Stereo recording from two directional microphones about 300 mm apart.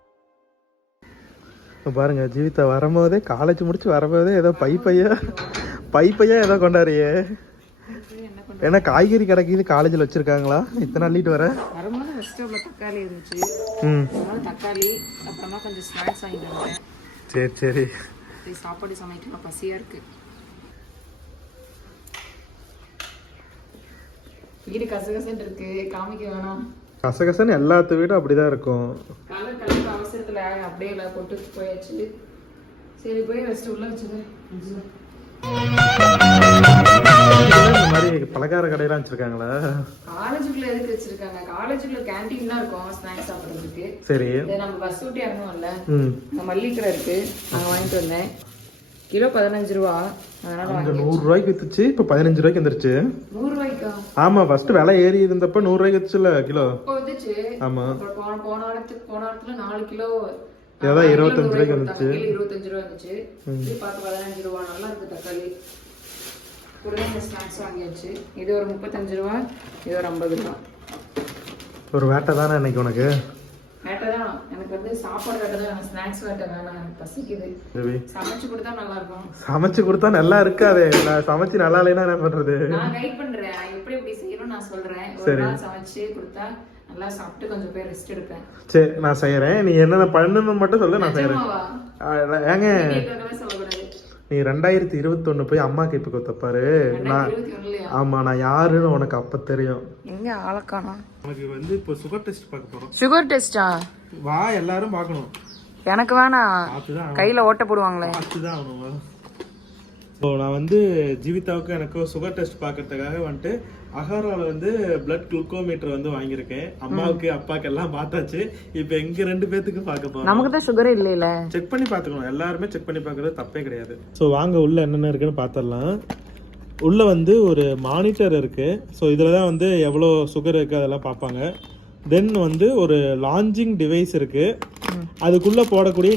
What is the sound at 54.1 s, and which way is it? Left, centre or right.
Speech, centre.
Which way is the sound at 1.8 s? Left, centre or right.
Centre.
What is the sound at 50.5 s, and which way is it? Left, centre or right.
Speech, centre.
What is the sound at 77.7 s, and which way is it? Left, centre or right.
Speech, centre.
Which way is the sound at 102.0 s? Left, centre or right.
Centre.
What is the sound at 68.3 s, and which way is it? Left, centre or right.
Speech, centre.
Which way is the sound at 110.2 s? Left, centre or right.
Right.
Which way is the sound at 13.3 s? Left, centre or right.
Centre.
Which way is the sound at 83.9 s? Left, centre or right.
Centre.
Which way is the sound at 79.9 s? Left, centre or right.
Centre.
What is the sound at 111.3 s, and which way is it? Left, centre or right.
A man's voice, centre.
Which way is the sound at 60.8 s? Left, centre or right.
Centre.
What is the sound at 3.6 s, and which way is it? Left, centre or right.
Speech, centre.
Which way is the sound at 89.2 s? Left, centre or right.
Centre.